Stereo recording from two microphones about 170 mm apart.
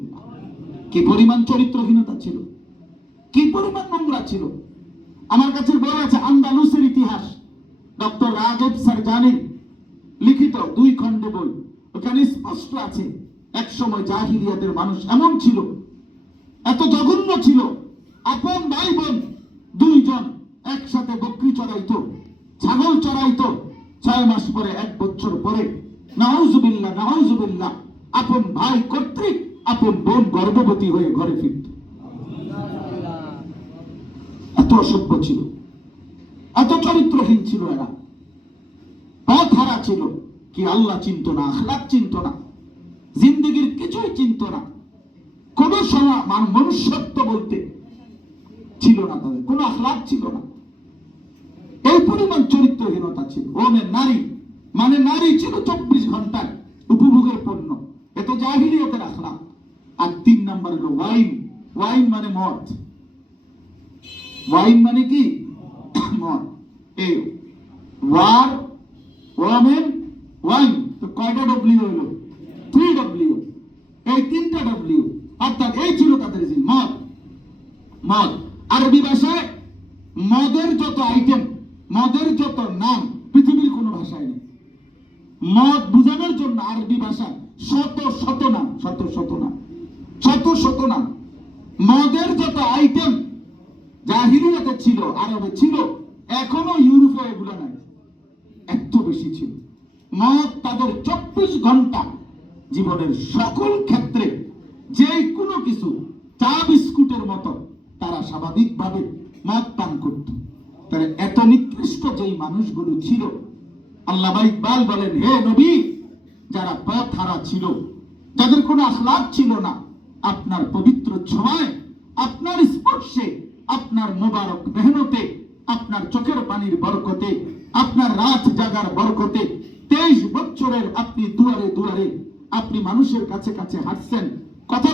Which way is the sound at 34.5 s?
30° left (ahead or behind).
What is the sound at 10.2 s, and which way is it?
A man's voice, 30° left (ahead or behind).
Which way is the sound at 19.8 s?
30° left (ahead or behind).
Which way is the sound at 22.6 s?
30° left (ahead or behind).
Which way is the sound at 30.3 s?
30° left (ahead or behind).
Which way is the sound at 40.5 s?
30° left (ahead or behind).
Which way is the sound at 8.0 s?
30° left (ahead or behind).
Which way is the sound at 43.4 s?
30° left (ahead or behind).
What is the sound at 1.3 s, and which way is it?
Speech, 30° left (ahead or behind).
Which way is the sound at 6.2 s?
30° left (ahead or behind).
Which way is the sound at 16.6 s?
30° left (ahead or behind).